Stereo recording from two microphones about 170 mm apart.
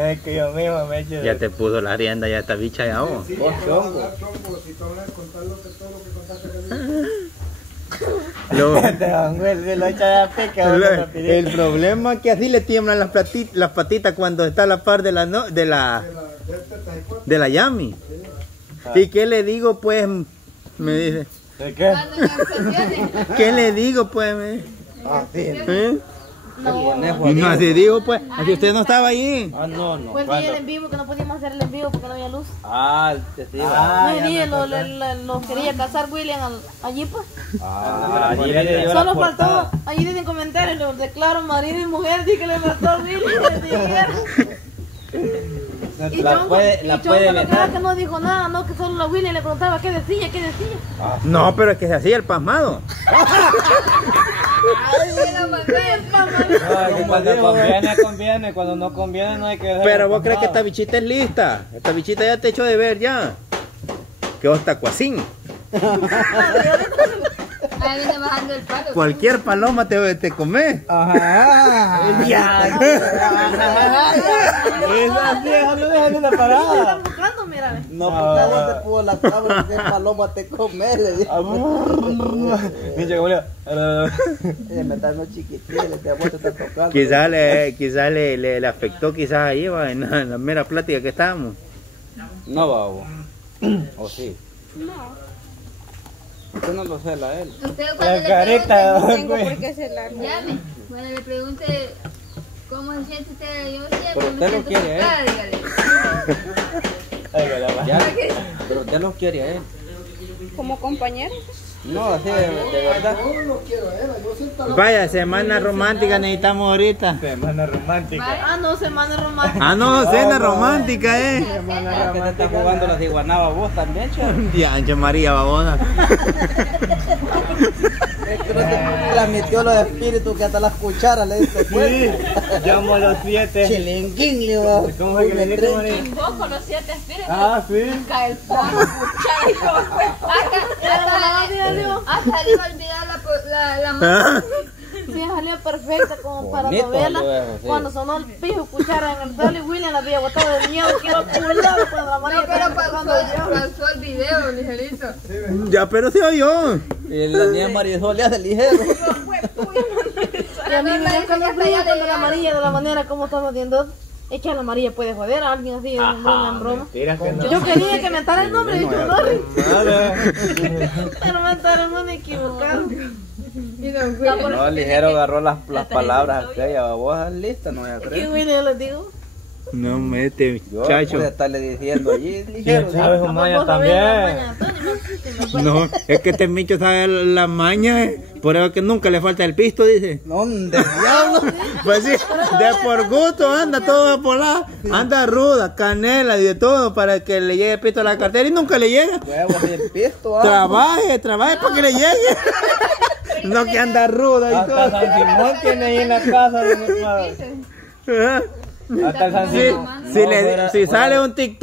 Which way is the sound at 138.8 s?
10° right (ahead or behind).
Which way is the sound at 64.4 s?
10° left (ahead or behind).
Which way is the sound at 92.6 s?
40° right (ahead or behind).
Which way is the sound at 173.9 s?
35° right (ahead or behind).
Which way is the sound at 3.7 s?
60° right (ahead or behind).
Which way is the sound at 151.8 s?
15° left (ahead or behind).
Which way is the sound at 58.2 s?
40° right (ahead or behind).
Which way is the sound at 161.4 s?
10° right (ahead or behind).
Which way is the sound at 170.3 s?
20° left (ahead or behind).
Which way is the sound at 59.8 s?
25° left (ahead or behind).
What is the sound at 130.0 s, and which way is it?
Speech, 25° right (ahead or behind).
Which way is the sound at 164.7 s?
25° right (ahead or behind).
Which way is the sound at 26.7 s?
65° right (ahead or behind).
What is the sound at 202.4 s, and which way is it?
Speech, 5° left (ahead or behind).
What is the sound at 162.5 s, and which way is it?
Speech, 30° right (ahead or behind).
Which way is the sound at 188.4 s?
40° right (ahead or behind).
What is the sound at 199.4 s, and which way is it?
A man's voice, 30° right (ahead or behind).